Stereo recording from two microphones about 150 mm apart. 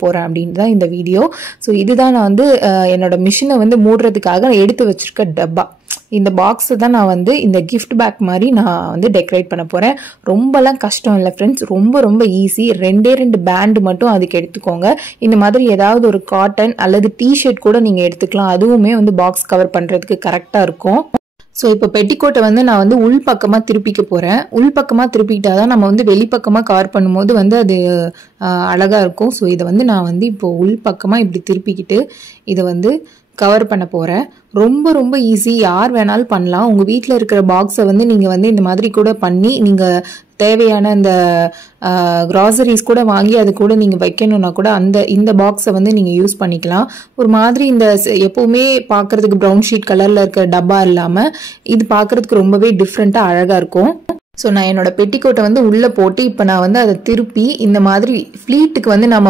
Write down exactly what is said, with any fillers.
போகிறேன் அப்படின்னு தான் இந்த வீடியோ. ஸோ இதுதான் நான் வந்து என்னோட மிஷினை வந்து மூடுறதுக்காக நான் எடுத்து வச்சிருக்க டப்பா. இந்த பாக்ஸை தான் நான் வந்து இந்த கிஃப்ட் பேக் மாதிரி நான் வந்து டெக்கரேட் பண்ண போகிறேன். ரொம்பலாம் கஷ்டம் இல்லை ஃப்ரெண்ட்ஸ், ரொம்ப ரொம்ப ஈஸி. ரெண்டே ரெண்டு பேண்டு மட்டும் அதுக்கு எடுத்துக்கோங்க. இந்த மாதிரி ஏதாவது ஒரு காட்டன் அல்லது டிஷர்ட் கூட நீங்கள் எடுத்துக்கலாம், அதுவுமே வந்து பாக்ஸ் கவர் பண்ணுறதுக்கு கரெக்டாக இருக்கும். ஸோ இப்போ பெட்டிக்கோட்டை வந்து நான் வந்து உள் பக்கமாக திருப்பிக்க போகிறேன். உள் பக்கமாக திருப்பிக்கிட்டா தான் நம்ம வந்து வெளிப்பக்கமாக கவர் பண்ணும்போது வந்து அது அழகாக இருக்கும். ஸோ இதை வந்து நான் வந்து இப்போ உள் பக்கமாக இப்படி திருப்பிக்கிட்டு இதை வந்து கவர் பண்ண போகிறேன். ரொம்ப ரொம்ப ஈஸி, யார் வேணாலும் பண்ணலாம். உங்கள் வீட்டில் இருக்கிற பாக்ஸை வந்து நீங்கள் வந்து இந்த மாதிரி கூட பண்ணி நீங்கள் தேவையான அந்த கிராசரிஸ் கூட வாங்கி அது கூட நீங்கள் வைக்கணும்னா கூட அந்த இந்த பாக்ஸை வந்து நீங்கள் யூஸ் பண்ணிக்கலாம். ஒரு மாதிரி இந்த எப்போவுமே பார்க்குறதுக்கு ப்ரௌன் ஷீட் கலரில் இருக்கிற டப்பா இல்லாமல் இது பார்க்குறதுக்கு ரொம்பவே டிஃப்ரெண்ட்டாக அழகாக இருக்கும். ஸோ நான் என்னோட பெட்டிக்கோட்டை வந்து உள்ளே போட்டு இப்போ நான் வந்து அதை திருப்பி இந்த மாதிரி ஃப்ளீட்டுக்கு வந்து நம்ம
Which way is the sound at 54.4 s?
25° right (ahead or behind).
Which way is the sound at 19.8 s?
15° right (ahead or behind).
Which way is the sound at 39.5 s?
20° right (ahead or behind).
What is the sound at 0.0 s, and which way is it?
A woman's voice, 20° right (ahead or behind).